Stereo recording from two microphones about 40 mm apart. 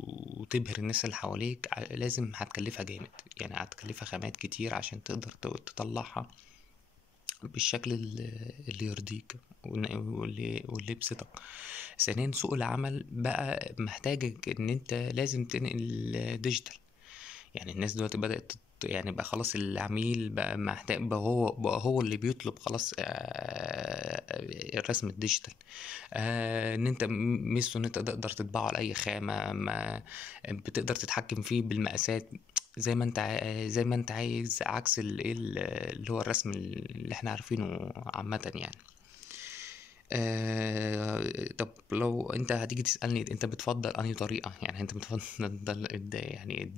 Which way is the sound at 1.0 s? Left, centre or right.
Right.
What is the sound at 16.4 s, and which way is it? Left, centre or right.
Speech, centre.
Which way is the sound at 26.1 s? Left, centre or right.
Right.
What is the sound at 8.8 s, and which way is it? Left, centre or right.
Speech, right.